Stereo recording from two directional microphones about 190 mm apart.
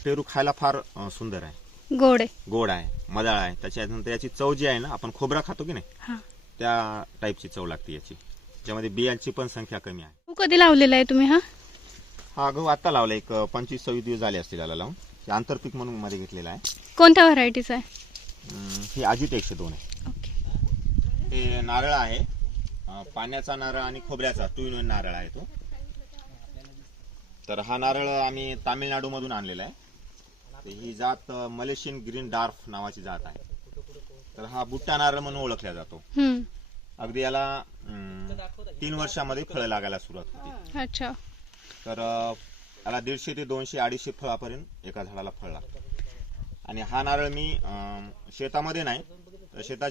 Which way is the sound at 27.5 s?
40° right (ahead or behind).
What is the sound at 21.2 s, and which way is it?
A man's voice, 15° right (ahead or behind).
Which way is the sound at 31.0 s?
20° right (ahead or behind).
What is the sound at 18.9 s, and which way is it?
Speech, 5° right (ahead or behind).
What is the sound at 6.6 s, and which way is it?
Speech, 5° right (ahead or behind).